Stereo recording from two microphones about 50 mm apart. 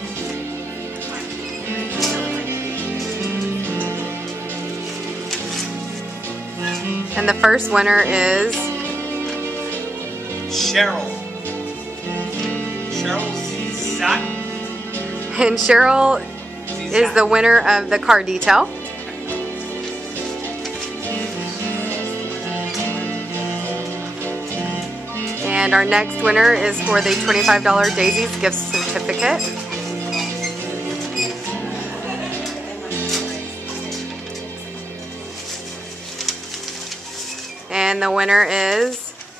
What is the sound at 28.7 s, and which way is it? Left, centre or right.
Music, centre.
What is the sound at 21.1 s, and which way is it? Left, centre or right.
Music, left.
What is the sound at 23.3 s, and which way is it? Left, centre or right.
Music, right.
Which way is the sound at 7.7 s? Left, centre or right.
Centre.